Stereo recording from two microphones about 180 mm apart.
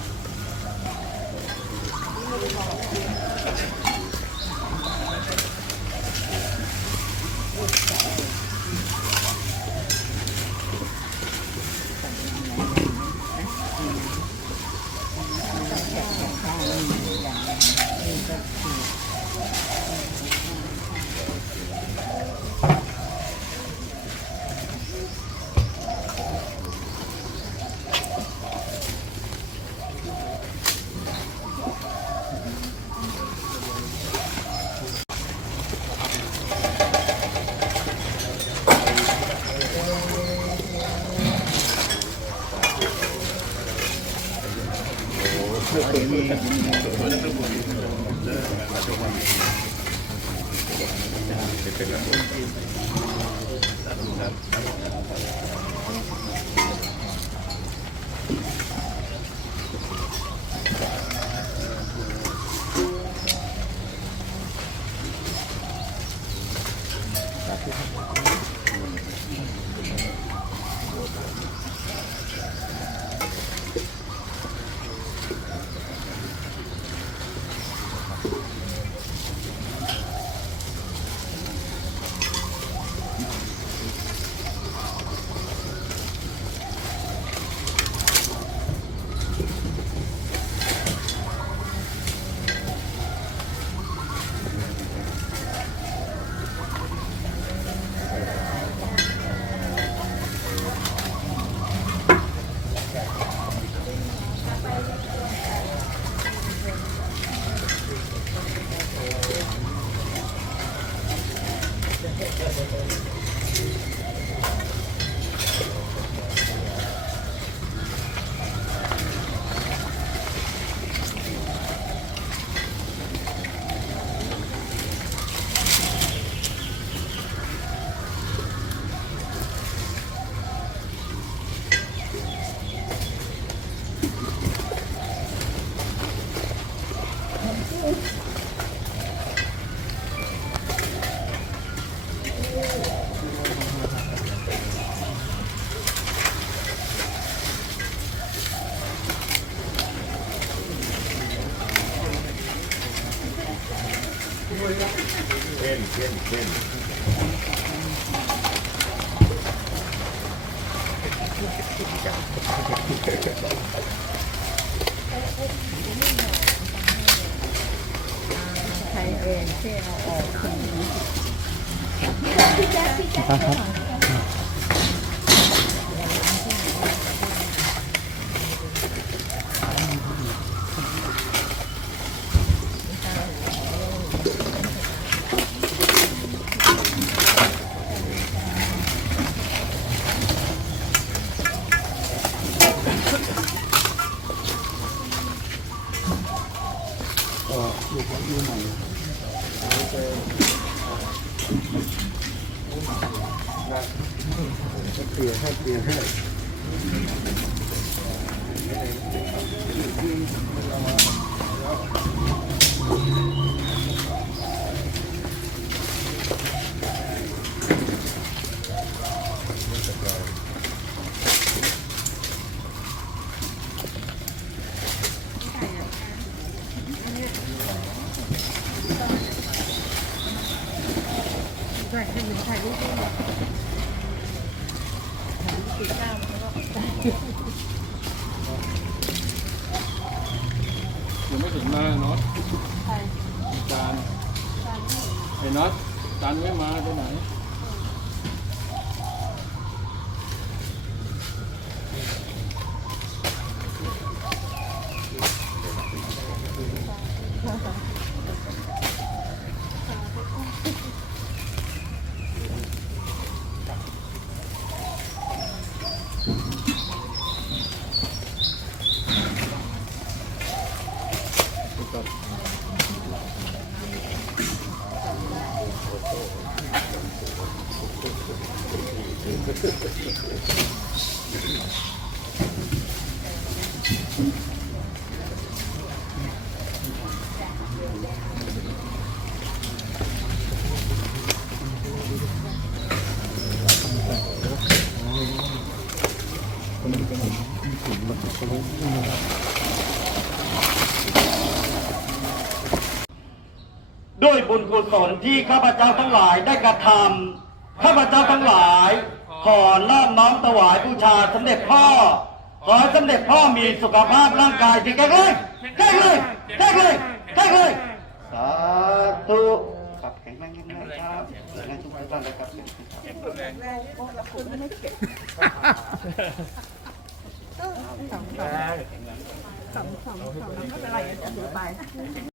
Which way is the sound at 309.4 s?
45° left (ahead or behind).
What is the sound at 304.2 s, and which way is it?
A man's voice, 45° left (ahead or behind).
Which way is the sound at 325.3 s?
70° right (ahead or behind).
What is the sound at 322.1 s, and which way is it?
A man's voice, 45° left (ahead or behind).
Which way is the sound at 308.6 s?
45° left (ahead or behind).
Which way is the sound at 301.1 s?
Centre (ahead or behind).